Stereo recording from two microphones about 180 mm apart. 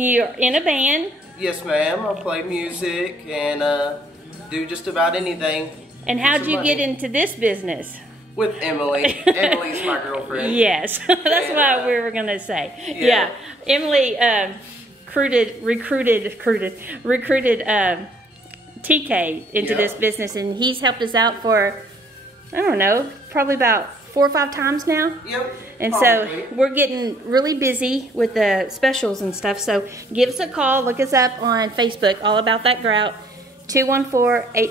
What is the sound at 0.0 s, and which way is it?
A man's voice, 10° right (ahead or behind).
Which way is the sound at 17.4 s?
5° right (ahead or behind).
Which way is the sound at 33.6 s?
15° right (ahead or behind).